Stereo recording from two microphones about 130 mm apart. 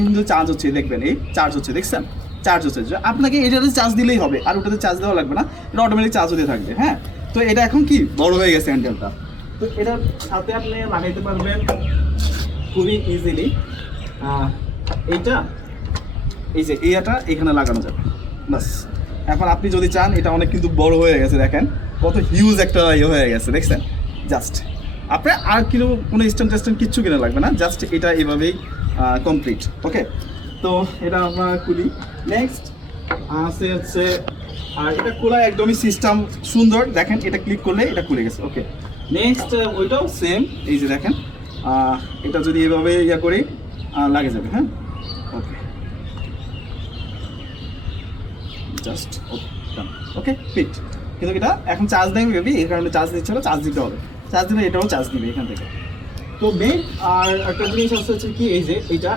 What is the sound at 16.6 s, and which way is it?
A man's voice, centre (ahead or behind).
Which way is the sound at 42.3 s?
Centre (ahead or behind).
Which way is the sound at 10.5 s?
20° right (ahead or behind).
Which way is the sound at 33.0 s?
35° right (ahead or behind).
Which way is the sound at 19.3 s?
Centre (ahead or behind).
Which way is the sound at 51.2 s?
Centre (ahead or behind).